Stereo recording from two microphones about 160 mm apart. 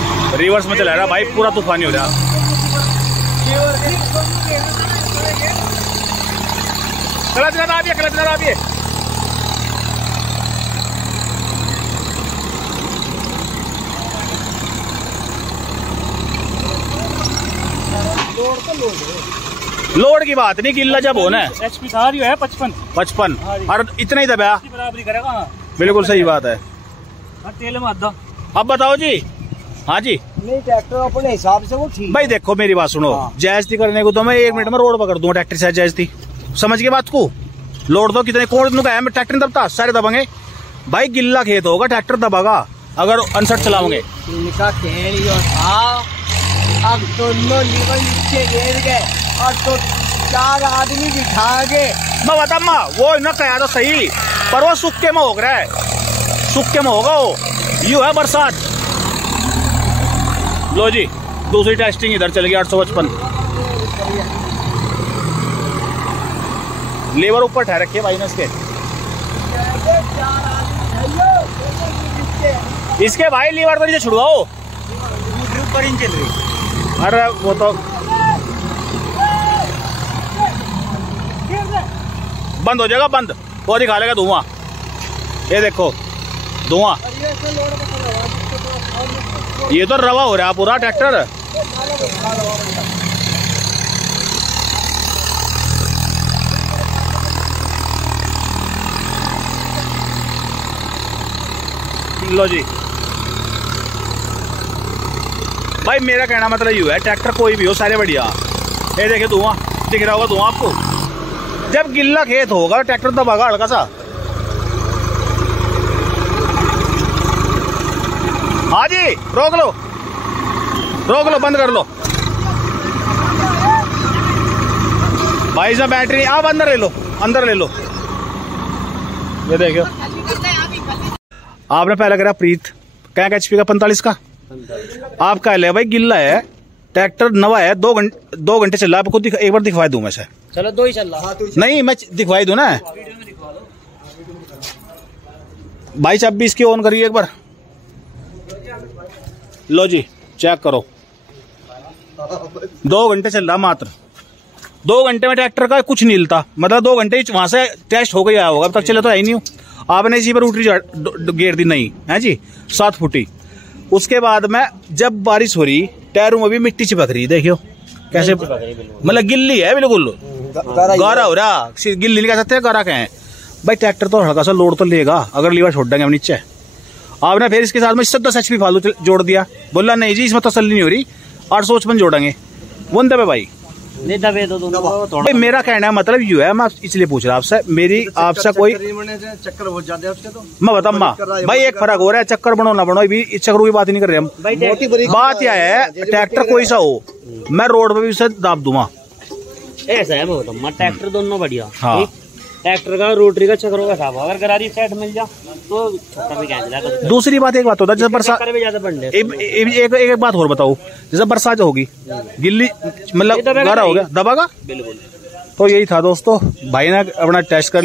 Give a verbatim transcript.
Reverse में चला रहा भाई, पूरा तूफानी हो रहा। क्लच लगा दिए, क्लच लगा दिए। लोड की बात नहीं, गिल्ला जब होना है। एचपी सारी है पचपन पचपन और इतना ही दबाया बराबरी करेगा। बिल्कुल सही बात है। तेल में आधा। अब बताओ जी। हाँ जी, नहीं ट्रैक्टर अपने हिसाब से वो ठीक भाई। देखो मेरी बात सुनो, हाँ। जायजती करने को तो मैं एक मिनट में रोड पकड़ दूं ट्रैक्टर से। जायजती समझ के बात को, लोड दो कितने कौन नुका है, मैं ट्रैक्टर नहीं दबता, सारे दबाएंगे भाई। गिल्ला खेत होगा, ट्रैक्टर दबागा अगर अनसठ चलाओगे। अब दोनों लीवर नीचे गिर गए और तो चार आदमी बिठा गए। मैं बता माँ वो न कहा तो सही, पर वो सूखे में हो रहा है, सूखे में होगा वो। यू है बरसात। लो जी दूसरी टेस्टिंग इधर चल गई। आठ सौ पचपन लेवर ऊपर ठहर रखिए भाई ने इसके इसके भाई लीवर तो नीचे छुड़वाओ। ऊपर ही चल रही। अरे वो तो बंद हो जाएगा, बंद वो दिखा लेगा धुआं। ये देखो धुआं, ये तो रवा हो रहा है पूरा ट्रैक्टर। लो जी भाई, मेरा कहना मतलब यू है, ट्रैक्टर कोई भी हो सारे बढ़िया। ये देखिए धुआं दिख रहा होगा, धुआं आपको। जब गिल्ला खेत होगा ट्रैक्टर दबागा हल्का सा। हाँ जी रोक लो, रोक लो, बंद कर लो भाई साहब। बैटरी आप अंदर ले लो, अंदर ले लो। ये देखो आपने पहले करा प्रीत क्या एचपी का पैंतालीस का आप कह ले भाई। गिल्ला है ट्रैक्टर, नवा है, दो घंटे दो घंटे चल रहा है। आपको दिख, एक बार दिखवाई दूं मैं से। चलो दो ही चल रहा। नहीं मैं दिखवाई दूं ना भाई साहब भी। इसकी ऑन करिए एक बार। लो जी चेक करो, दो घंटे चल रहा मात्र। दो घंटे में ट्रैक्टर का कुछ नहीं हिलता, मतलब दो घंटे वहां से टेस्ट हो गया होगा। अब तक चले तो है नहीं हूँ। आपने इसी पर रोटरी गेर दी नहीं है जी, सात फुटी। उसके बाद में जब बारिश हो रही, टायरों में भी मिट्टी चिपक रही। देखियो कैसे, मतलब गिल्ली है बिल्कुल, गारा हो रहा। गिल्ली नहीं कह सकते, गारा कहें भाई। ट्रैक्टर तो हल्का सा लोड तो लेगा अगर लीवर छोड़ देंगे हम नीचे। आपने फिर इसके साथ में इससे दस एचपी फालतू जोड़ दिया। बोला नहीं जी इसमें तसल्ली नहीं हो रही, आठ सौ पचपन जोड़ेंगे। वन दबे भाई, नहीं दबे तो दोनों। भाई मेरा कहना है मतलब यू है, मैं इसलिए पूछ रहा आपसे, मेरी आपसे कोई चक्कर हो जाते हैं तो मैं बता माँ भाई एक फर्क हो रहा है। चक्कर बनो ना बनो, भी चक्करों की बात नहीं कर रहे हम। बात यह है ट्रैक्टर कोई सा हो, मैं रोड पे भी उसे दाब दूंगा। ऐसा है मैं ट्रैक्टर दोनों बढ़िया। हाँ ट्रैक्टर का रोटरी का चक्करों का साफ, अगर गरारी सेट मिल जा तो भी कैंसिल। दूसरी बात एक बात होता है, जैसे बरसात एक, एक, एक बात और बताओ, जैसे बरसात होगी गिल्ली मतलब गारा हो गया, दबागा बिल्कुल। तो यही था दोस्तों, भाई ने अपना टेस्ट कर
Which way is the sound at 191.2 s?
20° right (ahead or behind).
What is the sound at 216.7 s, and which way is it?
Speech, 5° left (ahead or behind).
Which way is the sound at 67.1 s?
10° left (ahead or behind).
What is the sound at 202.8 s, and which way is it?
Speech, 10° right (ahead or behind).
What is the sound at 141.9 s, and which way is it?
A man's voice, 40° left (ahead or behind).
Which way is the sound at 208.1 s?
Centre (ahead or behind).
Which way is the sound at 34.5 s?
20° left (ahead or behind).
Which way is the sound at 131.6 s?
Centre (ahead or behind).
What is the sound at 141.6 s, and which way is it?
Speech, 20° left (ahead or behind).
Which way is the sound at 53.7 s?
5° left (ahead or behind).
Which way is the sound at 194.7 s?
40° right (ahead or behind).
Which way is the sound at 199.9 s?
15° left (ahead or behind).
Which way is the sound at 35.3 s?
5° left (ahead or behind).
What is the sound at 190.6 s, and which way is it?
A man's voice, 15° left (ahead or behind).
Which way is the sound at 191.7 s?
15° left (ahead or behind).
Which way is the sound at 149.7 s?
45° left (ahead or behind).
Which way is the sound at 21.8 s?
Centre (ahead or behind).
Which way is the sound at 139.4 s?
5° left (ahead or behind).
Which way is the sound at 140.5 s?
75° left (ahead or behind).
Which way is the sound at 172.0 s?
Centre (ahead or behind).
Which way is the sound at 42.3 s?
20° left (ahead or behind).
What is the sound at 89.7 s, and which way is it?
Speech, centre (ahead or behind).